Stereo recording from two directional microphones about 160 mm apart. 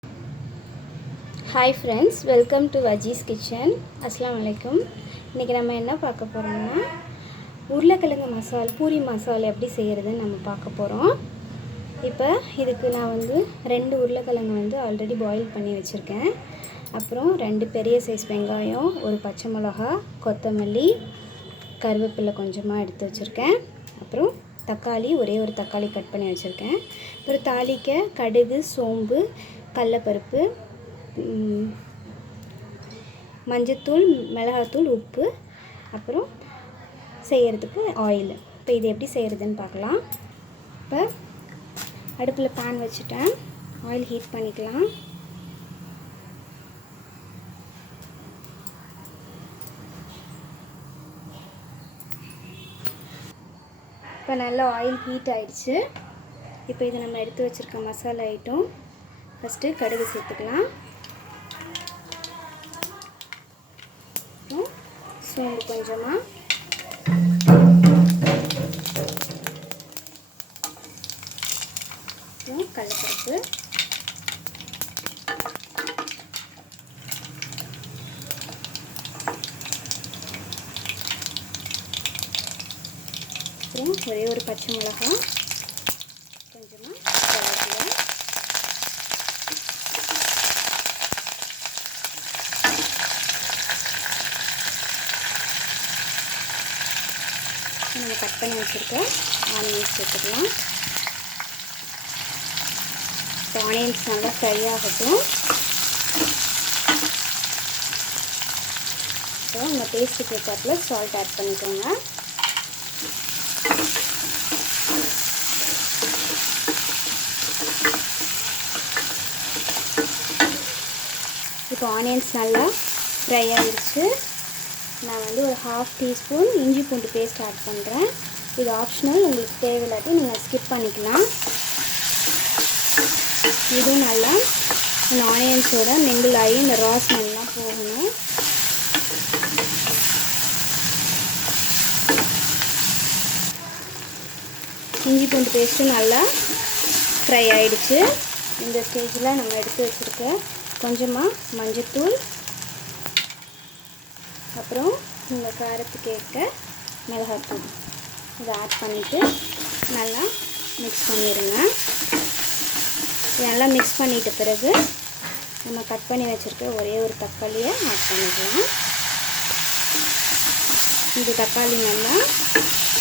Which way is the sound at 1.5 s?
30° left (ahead or behind).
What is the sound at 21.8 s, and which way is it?
A woman's voice, 30° left (ahead or behind).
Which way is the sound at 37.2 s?
40° left (ahead or behind).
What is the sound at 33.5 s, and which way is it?
Speech, 55° left (ahead or behind).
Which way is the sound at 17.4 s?
35° left (ahead or behind).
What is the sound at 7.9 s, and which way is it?
A woman's voice, 40° left (ahead or behind).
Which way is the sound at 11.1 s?
30° left (ahead or behind).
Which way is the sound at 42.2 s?
35° left (ahead or behind).